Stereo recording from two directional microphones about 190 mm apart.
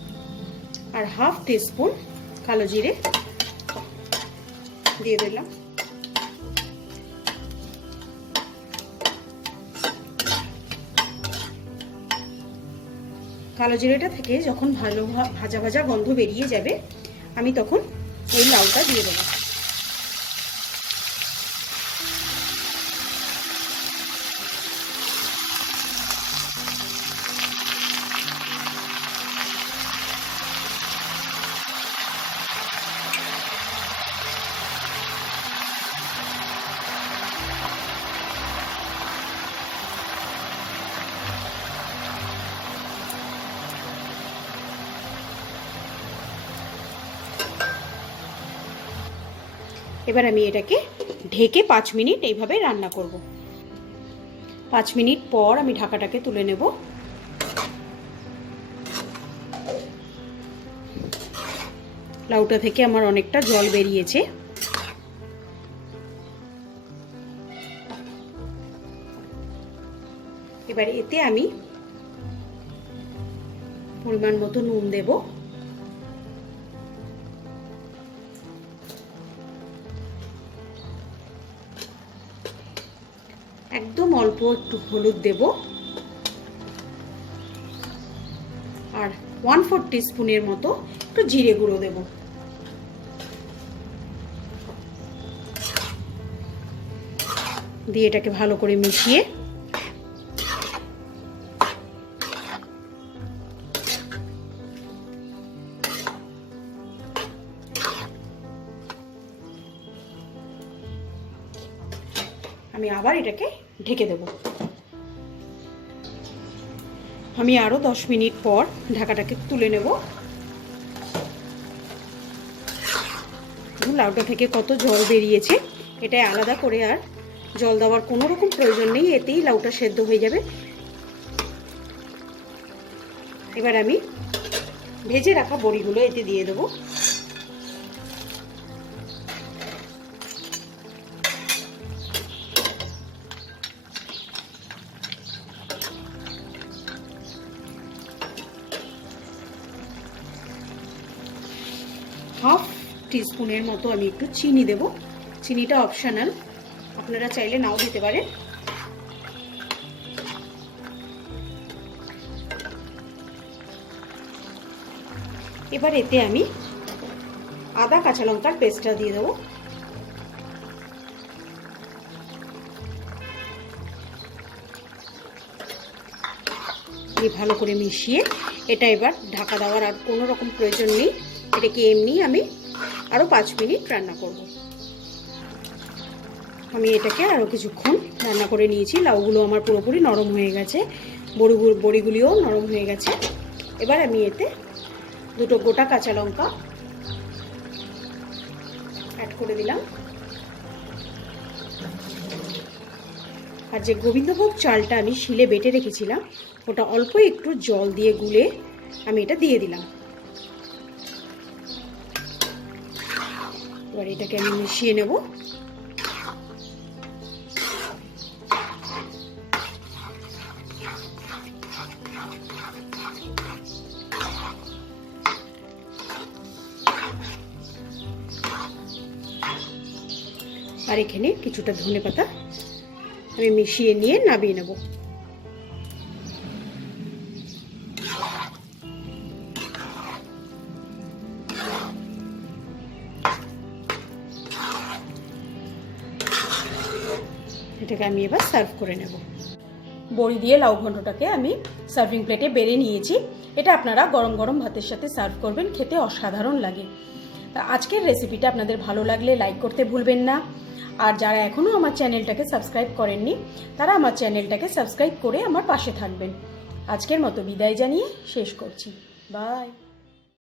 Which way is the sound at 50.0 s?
45° left (ahead or behind).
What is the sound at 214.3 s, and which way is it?
Speech, 55° left (ahead or behind).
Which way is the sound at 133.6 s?
55° left (ahead or behind).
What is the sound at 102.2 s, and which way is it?
Music, centre (ahead or behind).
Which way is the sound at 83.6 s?
50° left (ahead or behind).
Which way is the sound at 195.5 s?
45° left (ahead or behind).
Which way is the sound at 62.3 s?
50° left (ahead or behind).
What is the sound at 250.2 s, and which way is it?
A woman's voice, 20° left (ahead or behind).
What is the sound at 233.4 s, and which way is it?
Speech, 50° left (ahead or behind).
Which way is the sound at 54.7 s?
45° left (ahead or behind).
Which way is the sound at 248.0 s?
45° left (ahead or behind).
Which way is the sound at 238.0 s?
10° right (ahead or behind).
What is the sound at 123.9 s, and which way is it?
A woman's voice, 50° left (ahead or behind).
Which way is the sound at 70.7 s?
55° left (ahead or behind).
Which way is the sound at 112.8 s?
45° left (ahead or behind).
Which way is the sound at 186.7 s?
50° left (ahead or behind).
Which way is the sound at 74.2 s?
45° left (ahead or behind).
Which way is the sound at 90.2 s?
50° left (ahead or behind).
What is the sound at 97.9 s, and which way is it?
Speech, 50° left (ahead or behind).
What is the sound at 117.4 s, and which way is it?
A woman's voice, 40° left (ahead or behind).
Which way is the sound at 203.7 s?
40° left (ahead or behind).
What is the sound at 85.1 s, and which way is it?
Speech, 50° left (ahead or behind).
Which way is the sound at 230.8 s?
45° left (ahead or behind).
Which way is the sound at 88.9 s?
50° left (ahead or behind).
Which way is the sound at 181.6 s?
55° left (ahead or behind).